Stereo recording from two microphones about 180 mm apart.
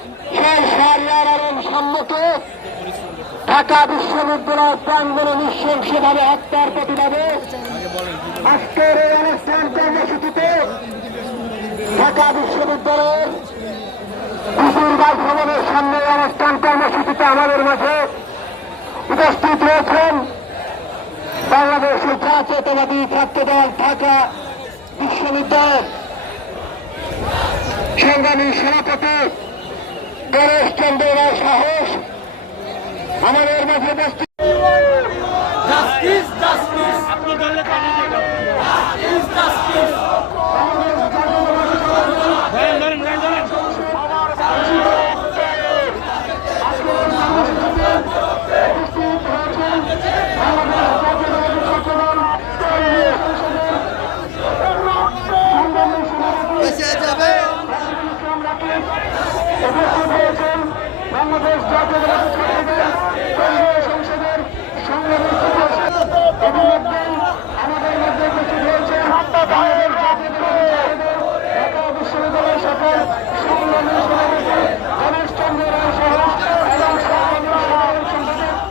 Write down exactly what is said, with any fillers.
এই শাহরিয়ারের সম্মুখে ঢাকা বিশ্ববিদ্যালয় প্রাঙ্গণে নৃশংসভাবে হত্যার প্রতিবাদে আজকের এই অনুষ্ঠান কর্মসূচিতে ঢাকা বিশ্ববিদ্যালয়ের কস্তুরবা ভবনের সামনে অনুষ্ঠান কর্মসূচিতে আমাদের মাঝে উপস্থিত রয়েছেন বাংলাদেশ জাতীয়তাবাদী ছাত্রদল ঢাকা বিশ্ববিদ্যালয়ের সংগ্রামী সভাপতি গণেশ চন্দ্র রায় সাহস আমাদের মাঝে উপস্থিত। বাংলাদেশ জাতীয়তাবাদী ছাত্রদল সংসদের সংগ্রামী আমাদের মধ্যে উপস্থিত হয়েছে বাংলাদেশ জাতীয়তাবাদী ঢাকা বিশ্ববিদ্যালয়ের সকল সংগ্রামী সভাপতি গণেশ চন্দ্র রায় সহ এবং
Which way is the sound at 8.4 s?
65° right (ahead or behind).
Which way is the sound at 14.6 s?
5° right (ahead or behind).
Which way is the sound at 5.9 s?
35° right (ahead or behind).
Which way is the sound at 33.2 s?
45° left (ahead or behind).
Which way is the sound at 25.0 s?
40° left (ahead or behind).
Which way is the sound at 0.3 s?
45° left (ahead or behind).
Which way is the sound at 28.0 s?
65° left (ahead or behind).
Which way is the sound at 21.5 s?
5° left (ahead or behind).